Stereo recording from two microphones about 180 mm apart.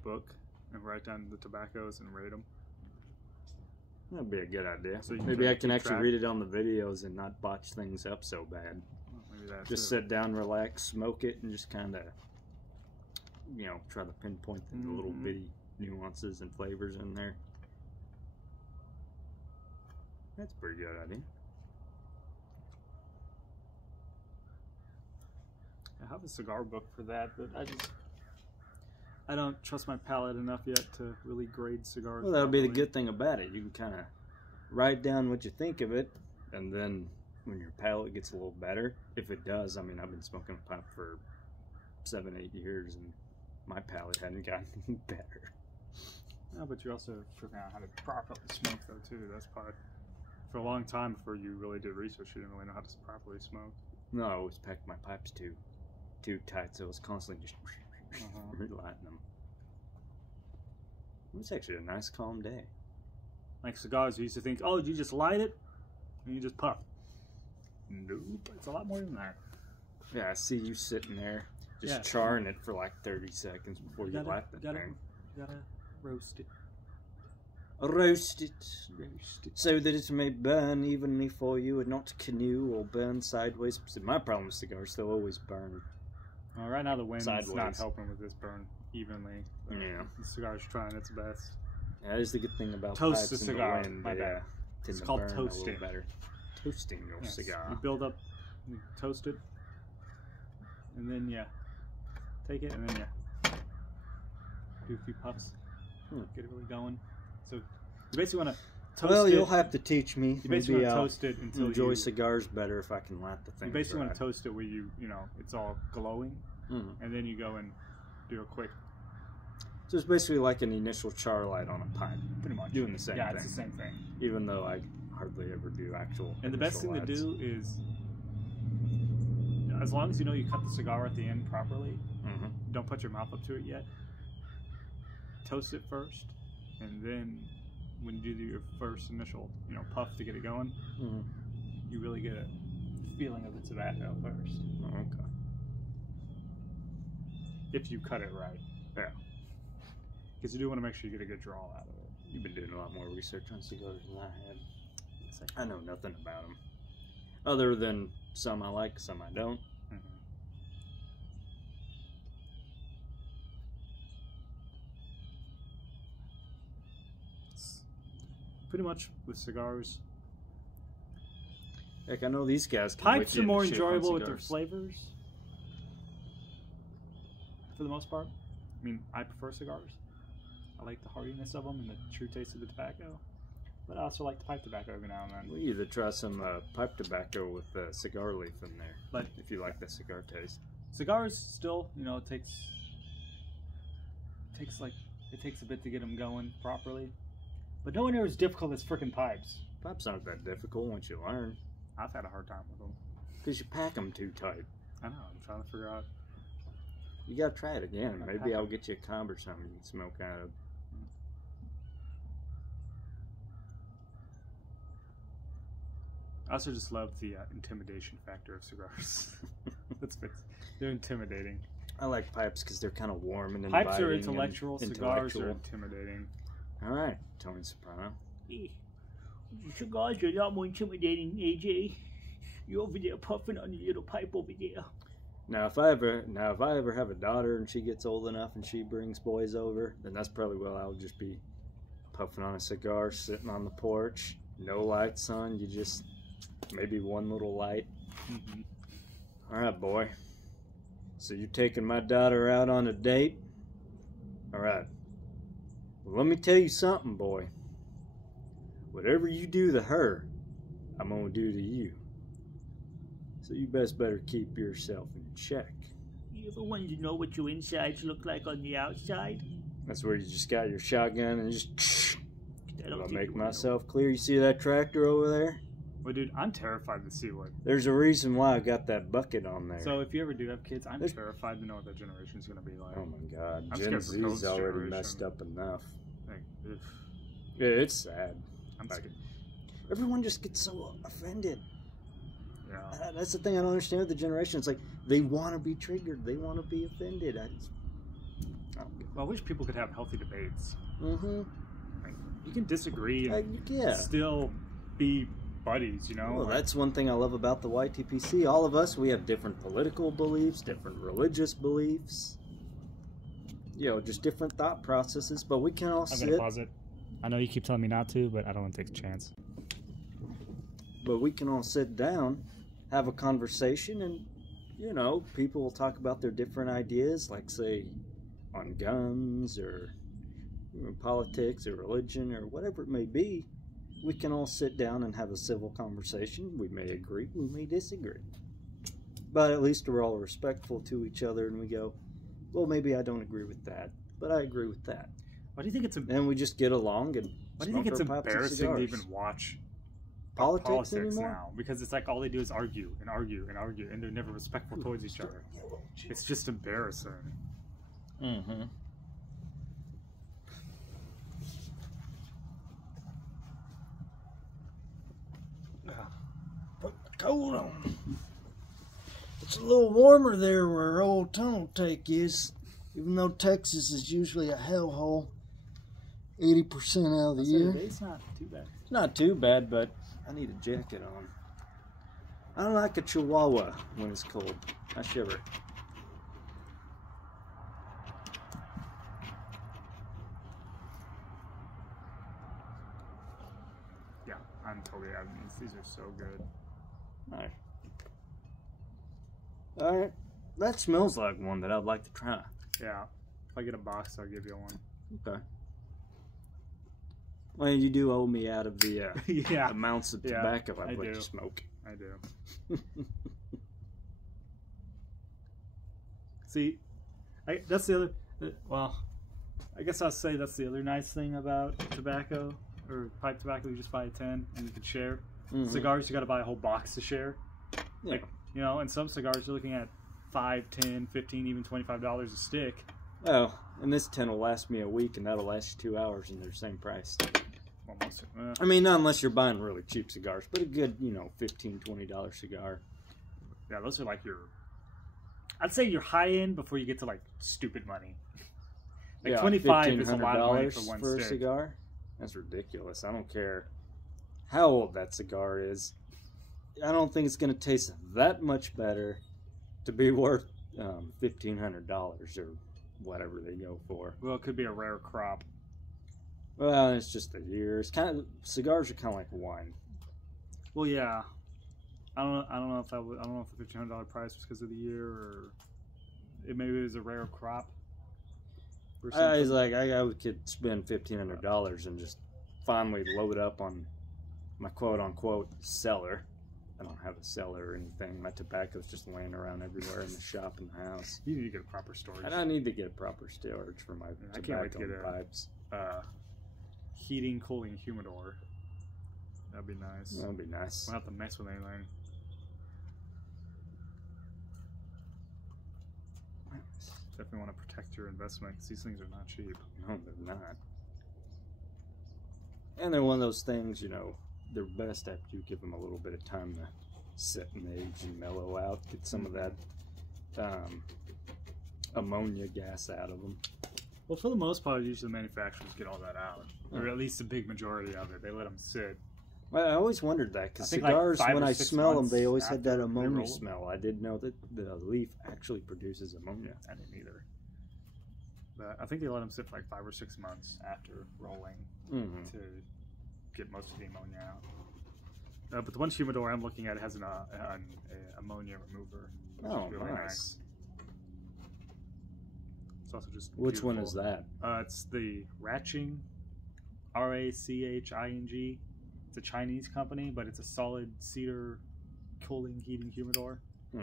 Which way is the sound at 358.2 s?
25° left (ahead or behind).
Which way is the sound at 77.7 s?
20° left (ahead or behind).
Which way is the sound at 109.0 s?
20° left (ahead or behind).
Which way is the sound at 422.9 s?
15° right (ahead or behind).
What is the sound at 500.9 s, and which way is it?
Speech, 15° right (ahead or behind).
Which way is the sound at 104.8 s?
10° right (ahead or behind).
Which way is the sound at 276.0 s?
15° right (ahead or behind).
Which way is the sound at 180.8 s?
10° right (ahead or behind).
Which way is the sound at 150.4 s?
15° right (ahead or behind).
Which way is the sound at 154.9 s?
15° right (ahead or behind).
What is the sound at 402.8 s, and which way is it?
Speech, 15° right (ahead or behind).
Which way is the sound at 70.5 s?
20° left (ahead or behind).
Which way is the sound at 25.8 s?
15° right (ahead or behind).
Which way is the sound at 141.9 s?
10° right (ahead or behind).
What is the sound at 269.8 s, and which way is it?
Speech, 20° left (ahead or behind).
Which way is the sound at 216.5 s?
15° right (ahead or behind).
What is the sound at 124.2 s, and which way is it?
Speech, 20° left (ahead or behind).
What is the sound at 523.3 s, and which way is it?
Scissors, 30° right (ahead or behind).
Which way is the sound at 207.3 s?
20° left (ahead or behind).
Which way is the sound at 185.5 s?
20° left (ahead or behind).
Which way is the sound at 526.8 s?
10° right (ahead or behind).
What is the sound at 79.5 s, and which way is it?
Speech, 20° left (ahead or behind).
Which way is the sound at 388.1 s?
40° left (ahead or behind).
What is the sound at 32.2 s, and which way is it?
Speech, 20° left (ahead or behind).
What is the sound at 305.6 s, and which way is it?
Speech, 10° right (ahead or behind).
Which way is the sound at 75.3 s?
20° right (ahead or behind).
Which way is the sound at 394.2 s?
15° right (ahead or behind).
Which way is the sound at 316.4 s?
30° right (ahead or behind).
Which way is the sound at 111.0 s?
10° right (ahead or behind).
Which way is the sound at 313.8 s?
20° left (ahead or behind).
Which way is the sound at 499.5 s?
15° right (ahead or behind).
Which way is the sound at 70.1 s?
20° left (ahead or behind).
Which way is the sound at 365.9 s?
30° left (ahead or behind).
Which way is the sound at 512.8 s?
20° left (ahead or behind).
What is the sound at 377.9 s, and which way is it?
Speech, 15° right (ahead or behind).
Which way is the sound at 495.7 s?
15° right (ahead or behind).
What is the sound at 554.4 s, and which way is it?
Speech, 15° right (ahead or behind).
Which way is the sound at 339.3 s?
15° left (ahead or behind).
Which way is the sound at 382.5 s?
20° left (ahead or behind).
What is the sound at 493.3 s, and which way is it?
Speech, 20° left (ahead or behind).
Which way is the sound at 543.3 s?
15° right (ahead or behind).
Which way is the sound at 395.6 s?
10° right (ahead or behind).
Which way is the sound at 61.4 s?
20° left (ahead or behind).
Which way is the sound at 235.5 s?
20° left (ahead or behind).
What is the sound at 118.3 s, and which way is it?
Speech, 15° right (ahead or behind).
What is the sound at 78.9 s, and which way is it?
Speech, 10° right (ahead or behind).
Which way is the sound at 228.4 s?
15° right (ahead or behind).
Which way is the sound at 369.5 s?
30° left (ahead or behind).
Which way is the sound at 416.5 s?
15° right (ahead or behind).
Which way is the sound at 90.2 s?
10° right (ahead or behind).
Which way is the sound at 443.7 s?
15° right (ahead or behind).